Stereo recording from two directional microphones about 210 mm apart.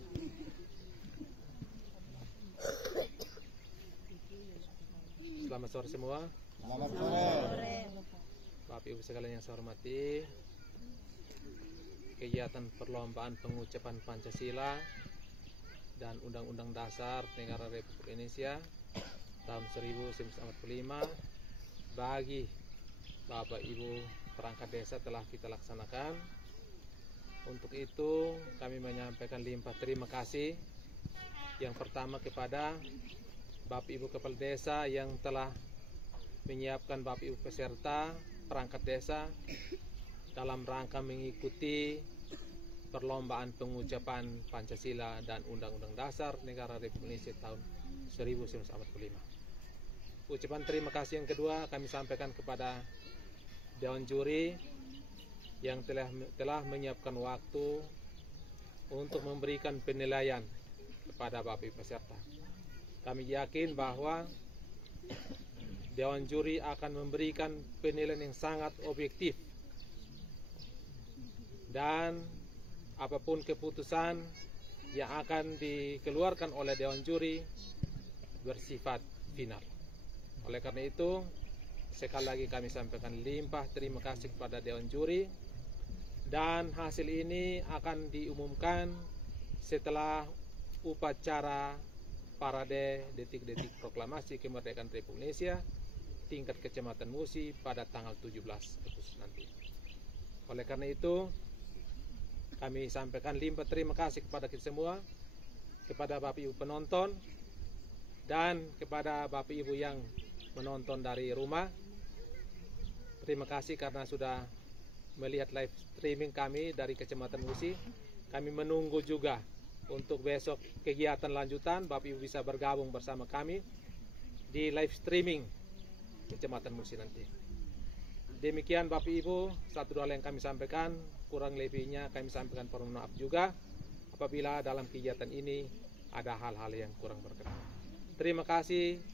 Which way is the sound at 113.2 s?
Centre (ahead or behind).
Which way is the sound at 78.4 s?
Centre (ahead or behind).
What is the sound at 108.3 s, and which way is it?
Speech, centre (ahead or behind).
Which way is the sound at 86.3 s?
Centre (ahead or behind).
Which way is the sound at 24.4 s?
Centre (ahead or behind).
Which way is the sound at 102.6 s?
Centre (ahead or behind).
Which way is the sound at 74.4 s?
50° right (ahead or behind).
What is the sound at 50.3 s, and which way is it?
Speech, centre (ahead or behind).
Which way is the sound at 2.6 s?
20° left (ahead or behind).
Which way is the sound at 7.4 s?
10° left (ahead or behind).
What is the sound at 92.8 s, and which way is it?
Cricket, centre (ahead or behind).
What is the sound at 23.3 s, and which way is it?
Bird, 5° left (ahead or behind).